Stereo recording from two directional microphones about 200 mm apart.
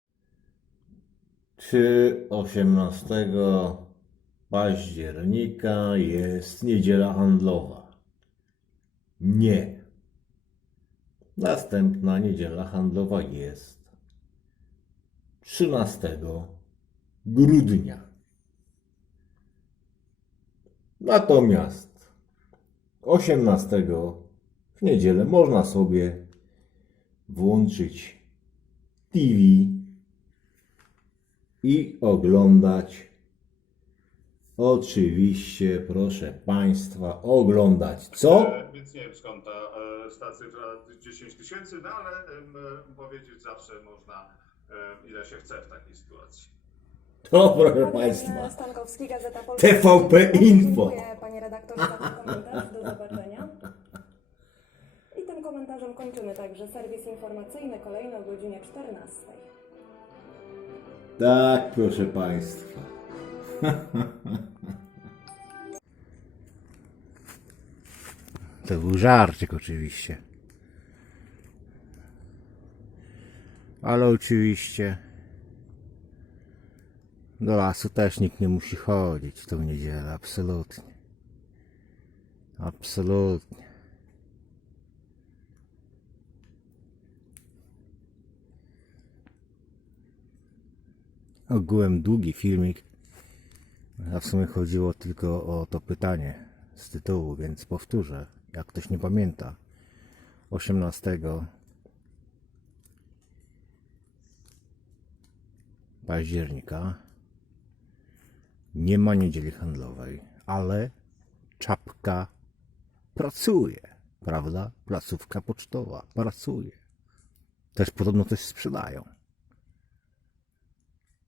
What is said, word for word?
Czy osiemnastego października jest niedziela handlowa? Nie. Następna niedziela handlowa jest trzynastego grudnia. Natomiast osiemnastego w niedzielę można sobie włączyć T V i oglądać, oczywiście, proszę Państwa, oglądać co? E, więc nie wiem skąd ta, e, ta cyfra dziesięć tysięcy, no ale e, powiedzieć zawsze można e, ile się chce w takiej sytuacji. To proszę Państwa, Stankowski, Gazeta Polska, T V P Info. Dziękuję Panie redaktorze za ten komentarz, do zobaczenia. I tym komentarzem kończymy także serwis informacyjny, kolejny o godzinie czternastej. Tak, proszę Państwa. To był żarcik oczywiście. Ale oczywiście do lasu też nikt nie musi chodzić w tą niedzielę, absolutnie. Absolutnie. Ogółem długi filmik, a w sumie chodziło tylko o to pytanie z tytułu, więc powtórzę, jak ktoś nie pamięta. osiemnastego października nie ma niedzieli handlowej, ale czapka pracuje, prawda? Placówka pocztowa pracuje. Też podobno coś sprzedają.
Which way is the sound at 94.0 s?
20° right (ahead or behind).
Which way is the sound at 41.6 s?
10° left (ahead or behind).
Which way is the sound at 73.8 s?
15° right (ahead or behind).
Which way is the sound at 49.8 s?
15° right (ahead or behind).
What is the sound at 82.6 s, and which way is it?
Speech, 20° right (ahead or behind).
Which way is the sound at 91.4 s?
20° right (ahead or behind).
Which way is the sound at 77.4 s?
20° right (ahead or behind).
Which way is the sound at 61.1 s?
20° right (ahead or behind).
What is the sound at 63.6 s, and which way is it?
Speech, 20° right (ahead or behind).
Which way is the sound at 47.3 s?
10° right (ahead or behind).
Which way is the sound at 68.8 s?
5° right (ahead or behind).